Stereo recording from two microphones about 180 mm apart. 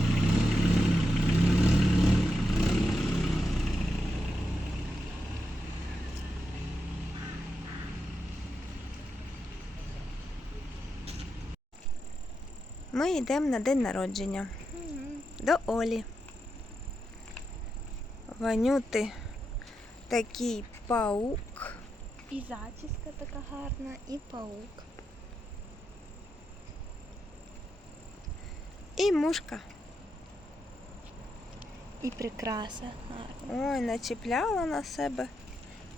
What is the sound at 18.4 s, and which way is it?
Speech, centre (ahead or behind).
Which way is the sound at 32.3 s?
20° right (ahead or behind).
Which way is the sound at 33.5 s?
Centre (ahead or behind).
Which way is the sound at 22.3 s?
10° right (ahead or behind).